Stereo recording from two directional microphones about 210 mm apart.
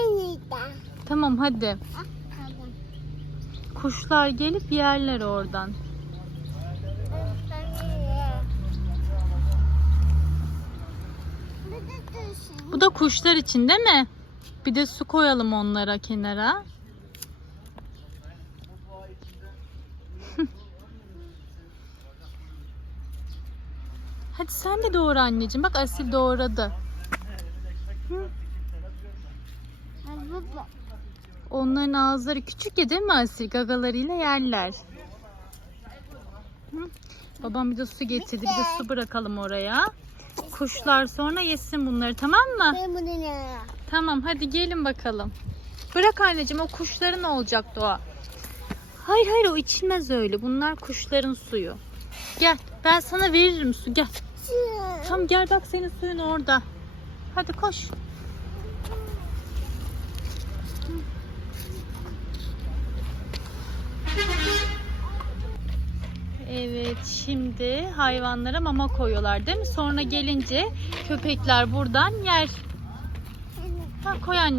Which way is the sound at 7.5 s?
Centre (ahead or behind).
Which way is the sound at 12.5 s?
25° left (ahead or behind).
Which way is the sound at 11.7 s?
Centre (ahead or behind).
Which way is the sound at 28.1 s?
10° left (ahead or behind).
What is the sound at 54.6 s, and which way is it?
Baby cry, 20° left (ahead or behind).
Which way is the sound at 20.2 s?
10° left (ahead or behind).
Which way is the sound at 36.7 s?
15° left (ahead or behind).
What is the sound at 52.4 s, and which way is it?
Speech, 15° left (ahead or behind).